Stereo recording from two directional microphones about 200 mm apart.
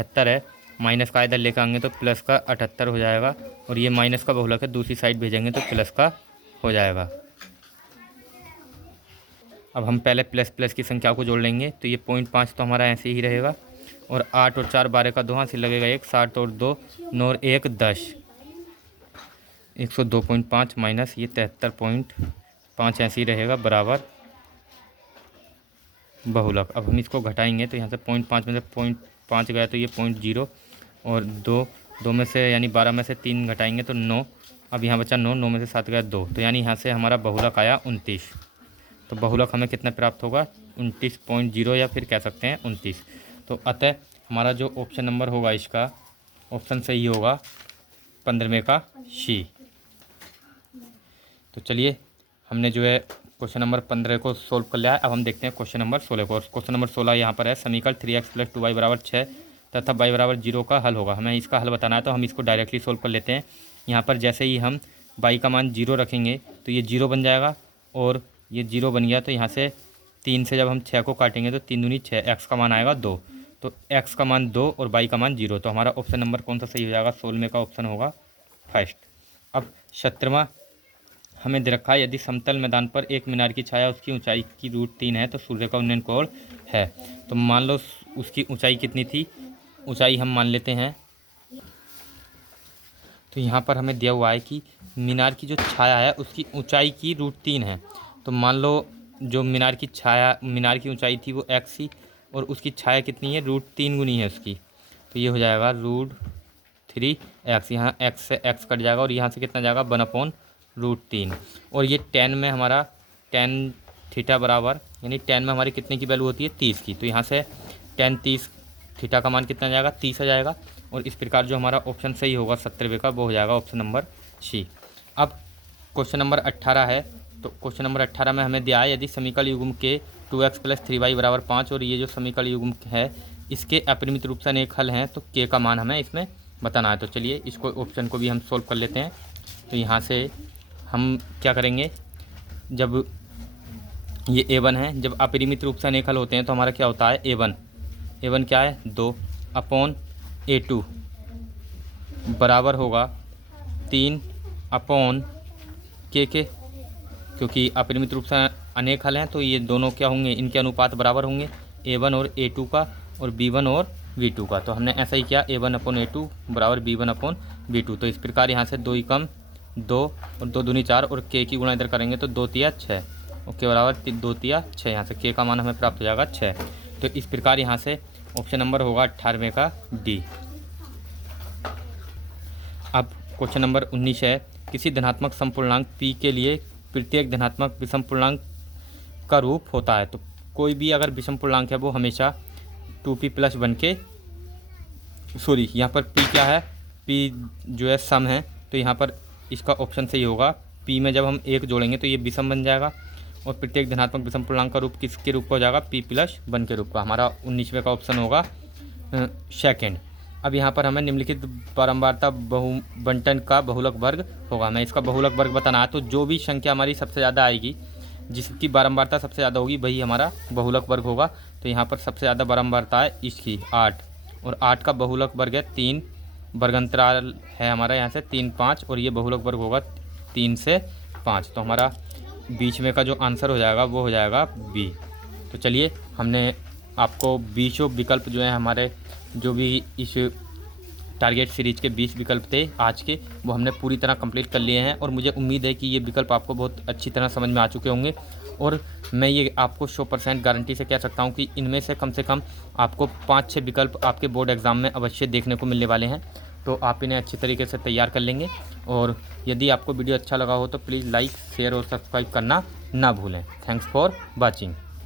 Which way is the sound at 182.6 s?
35° right (ahead or behind).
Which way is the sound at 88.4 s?
40° right (ahead or behind).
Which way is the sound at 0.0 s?
40° right (ahead or behind).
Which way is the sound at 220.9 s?
20° right (ahead or behind).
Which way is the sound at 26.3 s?
40° right (ahead or behind).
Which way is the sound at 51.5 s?
30° right (ahead or behind).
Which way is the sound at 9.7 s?
35° right (ahead or behind).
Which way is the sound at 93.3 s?
30° right (ahead or behind).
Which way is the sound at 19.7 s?
45° right (ahead or behind).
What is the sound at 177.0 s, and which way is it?
Speech, 30° right (ahead or behind).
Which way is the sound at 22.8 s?
40° right (ahead or behind).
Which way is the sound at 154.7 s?
30° right (ahead or behind).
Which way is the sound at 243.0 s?
25° right (ahead or behind).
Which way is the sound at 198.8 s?
30° right (ahead or behind).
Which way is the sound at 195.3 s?
30° right (ahead or behind).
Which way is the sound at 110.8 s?
30° right (ahead or behind).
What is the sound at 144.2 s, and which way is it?
Speech, 30° right (ahead or behind).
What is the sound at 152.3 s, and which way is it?
Speech, 30° right (ahead or behind).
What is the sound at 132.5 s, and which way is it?
Speech, 25° right (ahead or behind).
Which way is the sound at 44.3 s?
30° right (ahead or behind).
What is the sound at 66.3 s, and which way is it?
A man's voice, 35° right (ahead or behind).